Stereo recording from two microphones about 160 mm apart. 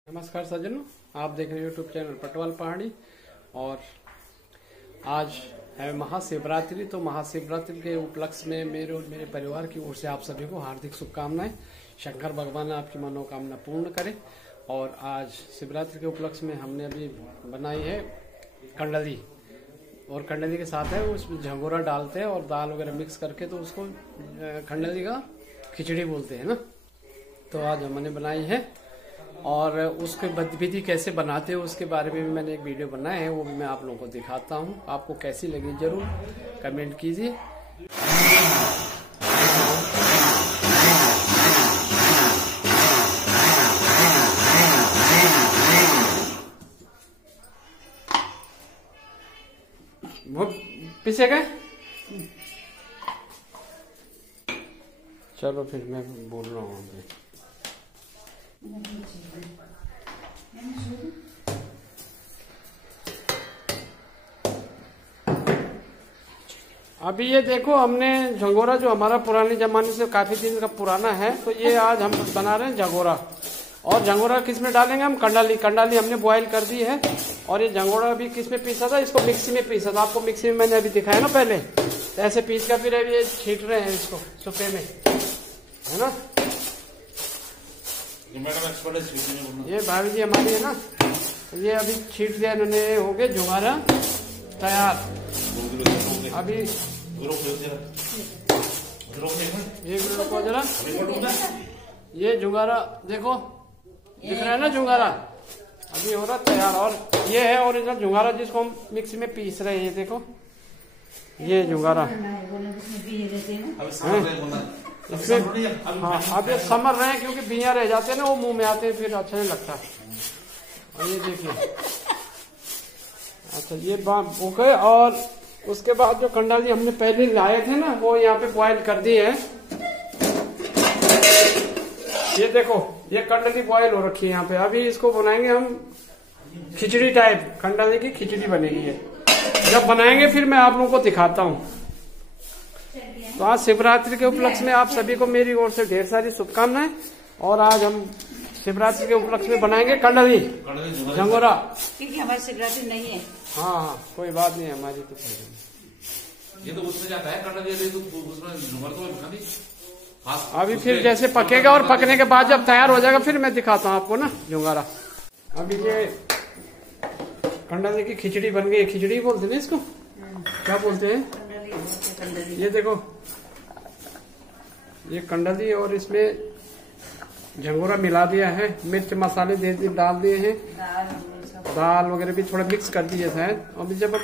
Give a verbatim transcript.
नमस्कार सज्जनों, आप देख रहे हैं यूट्यूब चैनल पटवाल पहाड़ी। और आज है महाशिवरात्रि। तो महाशिवरात्रि के उपलक्ष्य में मेरे और मेरे परिवार की ओर से आप सभी को हार्दिक शुभकामनाएं। शंकर भगवान आपकी मनोकामना पूर्ण करे। और आज शिवरात्रि के उपलक्ष्य में हमने अभी बनाई है कंडली, और कंडली के साथ है उसमें झंगोरा डालते हैं और दाल वगैरह मिक्स करके, तो उसको कंडली का खिचड़ी बोलते हैं ना। तो आज हमने बनाई है, और उसके विधि कैसे बनाते हो उसके बारे में भी मैंने एक वीडियो बनाया है, वो भी मैं आप लोगों को दिखाता हूँ। आपको कैसी लगी जरूर कमेंट कीजिए। वो पीछे गए, चलो फिर मैं बोल रहा हूँ। अभी ये देखो, हमने झंगोरा जो हमारा पुराने जमाने से काफी दिन का पुराना है, तो ये आज हम बना रहे हैं झंगोरा। और झंगोरा किस में डालेंगे हम? कंडाली। कंडाली हमने बॉईल कर दी है। और ये झंगोरा भी किस में पीसा था? इसको मिक्सी में पीसा था। आपको मिक्सी में मैंने अभी दिखाया ना पहले, तो ऐसे पीस कर फिर अभी ये छीट रहे हैं इसको सुपे में, है ना। ये भाभी जी हमारी है ना, ये अभी छीट दिया इन्होंने, हो गए झुंगारा तैयार। अभी एक मिनट को जरा, ये झुंगारा देखो, दिख रहा है ना झुंगारा, अभी हो रहा तैयार। और ये है ओरिजिनल झुंगारा जिसको हम मिक्सी में पीस रहे हैं। ये देखो, ये झुंगारा हाँ, अब ये समर रहे हैं क्योंकि बिया रह जाते हैं ना, वो मुंह में आते हैं, फिर अच्छा नहीं लगता। और ये देखिए, अच्छा ये बात ओके। और उसके बाद जो कंडाली हमने पहले लाए थे ना, वो यहाँ पे बॉईल कर दी है। ये देखो, ये कंडली बॉईल हो रखी है यहाँ पे। अभी इसको बनाएंगे हम खिचड़ी टाइप, कंडली की खिचड़ी बनेगी है। जब बनाएंगे फिर मैं आप लोगों को दिखाता हूँ। तो आज शिवरात्रि के उपलक्ष्य में आप सभी को मेरी ओर से ढेर सारी शुभकामनाएं। और आज हम शिवरात्रि के उपलक्ष्य में बनाएंगे कंडली झंगोरा, क्योंकि हमारी शिवरात्रि नहीं है। हाँ हाँ, कोई बात नहीं, हमारी तो ये तो उसमें जाता है कंडली, तो उसमें अभी फिर जैसे पकेगा और पकने के बाद जब तैयार हो जाएगा फिर मैं दिखाता हूँ आपको ना झुंगारा। अभी ये कंडली की खिचड़ी बन गई। खिचड़ी बोलते हैं इसको, क्या बोलते हैं? ये देखो, ये कंडली, और इसमें झंगोरा मिला दिया है, मिर्च मसाले दे डाल दिए हैं, दाल वगैरह भी थोड़ा मिक्स कर दिए शायद। और जब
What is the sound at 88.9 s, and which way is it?
A man's voice, 40° right (ahead or behind).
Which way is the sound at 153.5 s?
5° right (ahead or behind).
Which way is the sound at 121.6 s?
45° left (ahead or behind).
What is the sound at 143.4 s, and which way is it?
A man's voice, centre (ahead or behind).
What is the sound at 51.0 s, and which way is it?
A woman's voice, 5° left (ahead or behind).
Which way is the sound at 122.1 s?
45° left (ahead or behind).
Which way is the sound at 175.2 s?
10° right (ahead or behind).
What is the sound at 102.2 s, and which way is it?
Speech, centre (ahead or behind).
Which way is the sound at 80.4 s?
20° right (ahead or behind).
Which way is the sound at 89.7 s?
Centre (ahead or behind).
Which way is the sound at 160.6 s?
Centre (ahead or behind).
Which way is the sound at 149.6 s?
10° right (ahead or behind).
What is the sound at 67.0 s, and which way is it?
A man's voice, 5° right (ahead or behind).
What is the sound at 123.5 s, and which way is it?
Speech, 20° right (ahead or behind).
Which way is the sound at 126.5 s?
15° right (ahead or behind).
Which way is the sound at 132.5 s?
10° left (ahead or behind).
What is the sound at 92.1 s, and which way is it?
Speech, centre (ahead or behind).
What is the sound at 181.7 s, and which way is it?
Speech, 10° right (ahead or behind).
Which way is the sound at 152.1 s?
50° right (ahead or behind).